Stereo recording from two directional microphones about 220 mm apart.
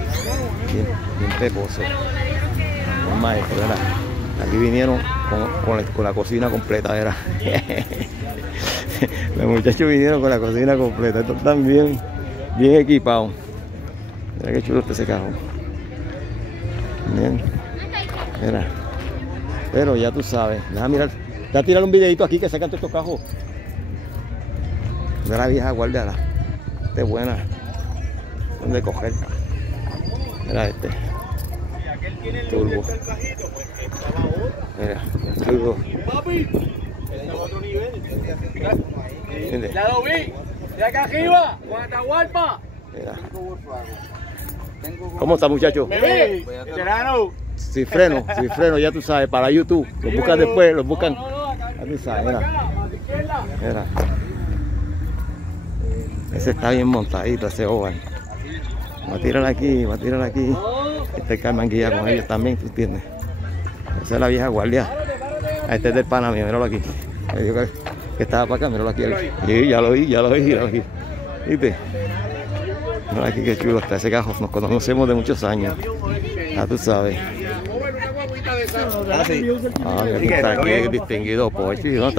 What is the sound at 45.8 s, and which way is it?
Speech, 30° left (ahead or behind).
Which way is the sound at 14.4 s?
5° left (ahead or behind).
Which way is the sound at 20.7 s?
15° right (ahead or behind).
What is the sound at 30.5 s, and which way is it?
Speech, 5° right (ahead or behind).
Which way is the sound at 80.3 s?
5° left (ahead or behind).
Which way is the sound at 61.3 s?
10° left (ahead or behind).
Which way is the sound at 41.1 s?
45° right (ahead or behind).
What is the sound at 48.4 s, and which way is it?
Speech, 5° right (ahead or behind).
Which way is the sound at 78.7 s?
35° left (ahead or behind).